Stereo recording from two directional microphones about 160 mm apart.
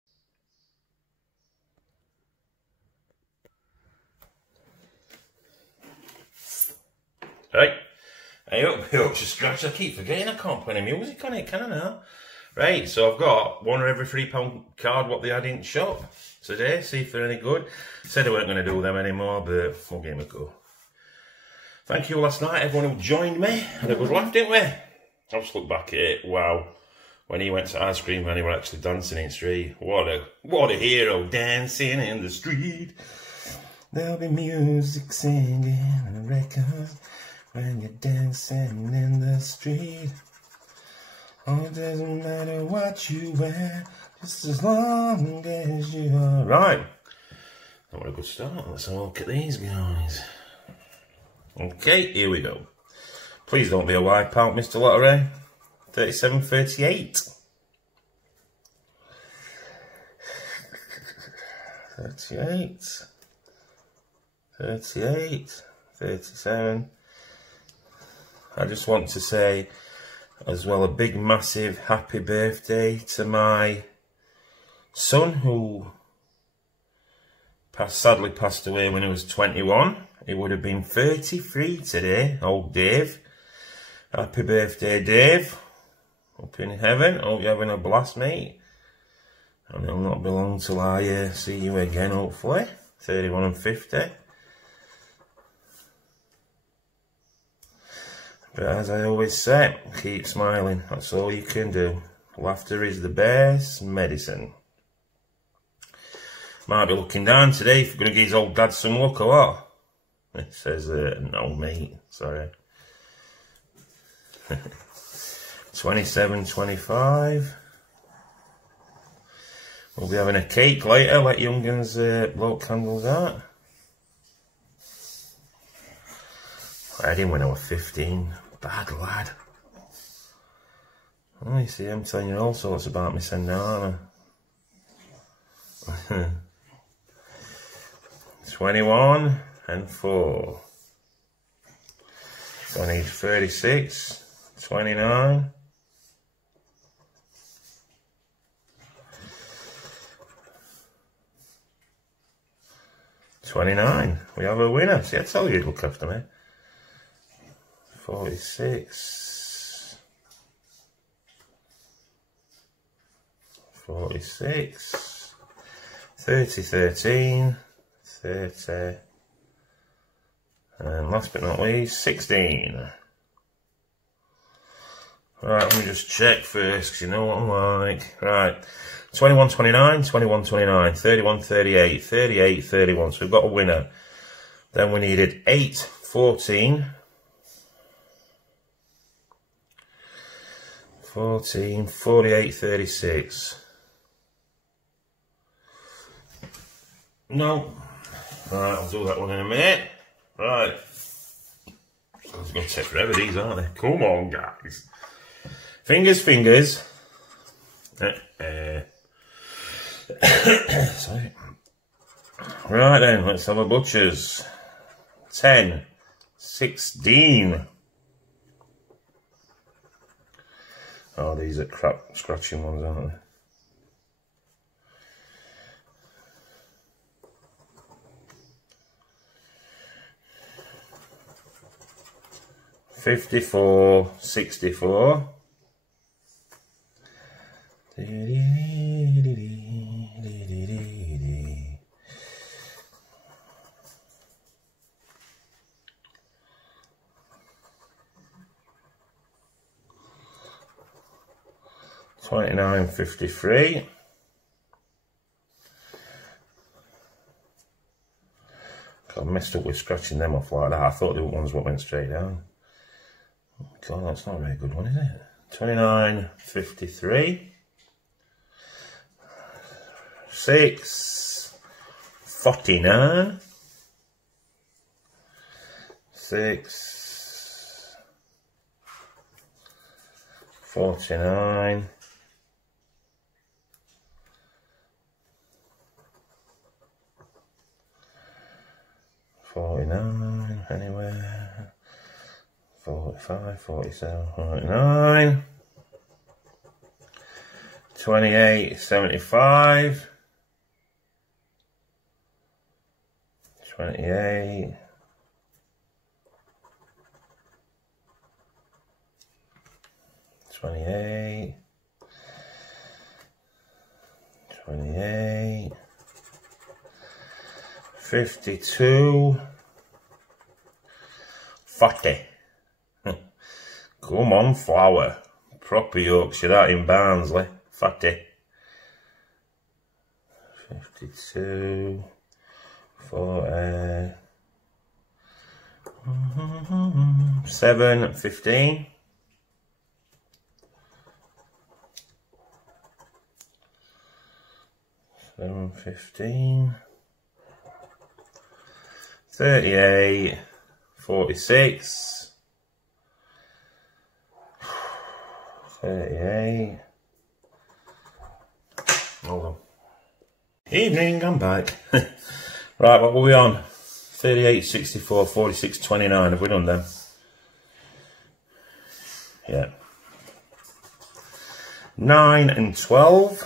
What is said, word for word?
Right, I hope you just scratch. I keep forgetting I can't put any music on it, can I now? Right, so I've got one of every three pound card what they had in shop today, see if they're any good. Said I weren't going to do them anymore, but we'll give them a go. Thank you last night, everyone who joined me. Had a good laugh, didn't we? I just look back at it, wow. When he went to Ice Cream and he were actually dancing in the street. What a, what a hero, dancing in the street. There'll be music singing and a record when you're dancing in the street. Oh, it doesn't matter what you wear, just as long as you are. Right. What a good start. Let's have a look at these guys. Okay, here we go. Please don't be a wipeout, Mister Lottery. thirty-seven thirty-eight. thirty-eight. thirty-eight. thirty-seven. I just want to say as well a big massive happy birthday to my son who passed, sadly passed away when he was twenty-one. He would have been thirty-three today, old Dave. Happy birthday, Dave. Up in heaven. Hope you're having a blast, mate. And it'll not be long till I uh, see you again, hopefully. thirty-one and fifty. But as I always say, keep smiling. That's all you can do. Laughter is the best medicine. Might be looking down today if we're going to give his old dad some luck or what? It says, uh, no, mate. Sorry. twenty-seven twenty-five. We'll be having a cake later. Let young'uns uh, blow candles out. I had him when I was fifteen. Bad lad. Oh, you see, I'm telling you all sorts about me sending out, aren't I? twenty-one and four. So I need thirty-six, twenty-nine. twenty-nine. We have a winner. See, I tell you, look after me. forty-six. forty-six. thirty, thirteen. thirty. And last but not least, sixteen. Right, let me just check first, because you know what I'm like. Right. twenty-one twenty-nine, twenty-one twenty-nine, thirty-one thirty-eight, thirty-eight thirty-one. So we've got a winner. Then we needed eight fourteen. fourteen, forty-eight thirty-six. No. Right, I'll do that one in a minute. Right. It's going to take forever, these, aren't they? Come on, guys. Fingers, fingers. Uh, uh. Sorry. Right then, let's have a butcher's. ten, sixteen. Oh, these are crap scratching ones, aren't they? fifty-four, sixty-four. twenty-nine, fifty-three. I messed up with scratching them off like that. I thought the ones what went straight down. God, that's not a very good one, is it? twenty-nine, fifty-three. six, forty-nine. six, forty-nine. forty-nine, anywhere. forty-five, forty-seven, forty-nine. twenty-eight, seventy-five. twenty-eight. twenty-eight. twenty-eight. fifty-two. forty. Come on, flower. Proper Yorkshire, that in Barnsley. forty. fifty-two. forty. seven, fifteen. seven, fifteen. thirty-eight, forty-six. thirty-eight. Hold on. Evening, I'm back. Right, what were we on? thirty-eight, sixty-four, forty-six, twenty-nine. Have we done them? Yeah. nine and twelve.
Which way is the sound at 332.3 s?
20° left (ahead or behind).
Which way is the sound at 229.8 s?
20° left (ahead or behind).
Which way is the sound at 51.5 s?
20° left (ahead or behind).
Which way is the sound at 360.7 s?
5° right (ahead or behind).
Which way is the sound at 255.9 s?
20° left (ahead or behind).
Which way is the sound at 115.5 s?
20° left (ahead or behind).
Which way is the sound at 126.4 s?
20° left (ahead or behind).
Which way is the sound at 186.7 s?
20° left (ahead or behind).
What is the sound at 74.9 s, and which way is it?
Speech, 25° left (ahead or behind).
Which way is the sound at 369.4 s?
25° left (ahead or behind).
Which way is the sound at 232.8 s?
20° left (ahead or behind).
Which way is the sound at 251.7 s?
20° left (ahead or behind).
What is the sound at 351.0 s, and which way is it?
Speech, 20° left (ahead or behind).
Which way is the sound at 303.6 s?
20° left (ahead or behind).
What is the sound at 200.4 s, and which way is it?
Speech, 15° left (ahead or behind).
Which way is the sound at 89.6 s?
25° left (ahead or behind).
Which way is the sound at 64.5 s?
20° left (ahead or behind).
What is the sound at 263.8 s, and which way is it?
Speech, 25° left (ahead or behind).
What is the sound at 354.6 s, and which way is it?
Gasp, 20° left (ahead or behind).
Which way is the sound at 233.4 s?
20° left (ahead or behind).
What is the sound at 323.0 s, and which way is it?
Speech, 20° left (ahead or behind).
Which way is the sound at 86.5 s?
25° left (ahead or behind).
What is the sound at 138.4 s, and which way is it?
Speech, 15° left (ahead or behind).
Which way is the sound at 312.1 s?
20° left (ahead or behind).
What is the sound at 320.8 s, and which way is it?
Bleat, 20° left (ahead or behind).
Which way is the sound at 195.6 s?
20° left (ahead or behind).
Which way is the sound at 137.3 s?
15° left (ahead or behind).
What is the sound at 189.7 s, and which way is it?
Speech, 20° left (ahead or behind).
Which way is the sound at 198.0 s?
25° left (ahead or behind).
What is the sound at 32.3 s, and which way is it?
Speech, 20° left (ahead or behind).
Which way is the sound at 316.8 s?
15° left (ahead or behind).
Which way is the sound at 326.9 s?
20° left (ahead or behind).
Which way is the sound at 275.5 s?
20° left (ahead or behind).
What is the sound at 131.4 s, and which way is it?
Speech, 20° left (ahead or behind).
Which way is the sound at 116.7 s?
20° left (ahead or behind).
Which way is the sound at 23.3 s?
5° right (ahead or behind).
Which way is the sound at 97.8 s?
20° left (ahead or behind).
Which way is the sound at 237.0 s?
15° left (ahead or behind).